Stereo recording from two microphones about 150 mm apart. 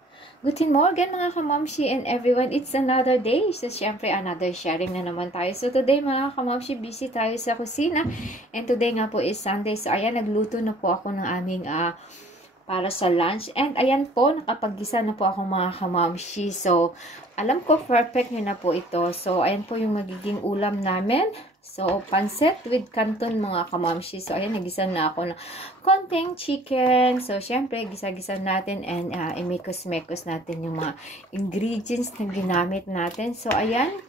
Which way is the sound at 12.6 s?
40° left (ahead or behind).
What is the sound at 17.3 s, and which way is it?
Speech, 45° left (ahead or behind).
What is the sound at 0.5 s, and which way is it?
A woman's voice, 45° left (ahead or behind).